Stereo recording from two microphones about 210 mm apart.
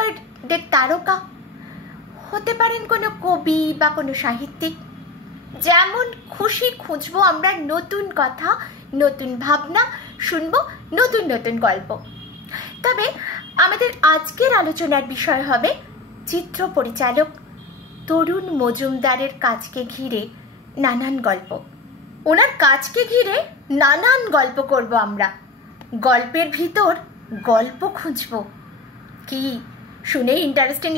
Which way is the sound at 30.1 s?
15° right (ahead or behind).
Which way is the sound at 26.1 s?
15° right (ahead or behind).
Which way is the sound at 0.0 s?
20° right (ahead or behind).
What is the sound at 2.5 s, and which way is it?
A woman's voice, 20° right (ahead or behind).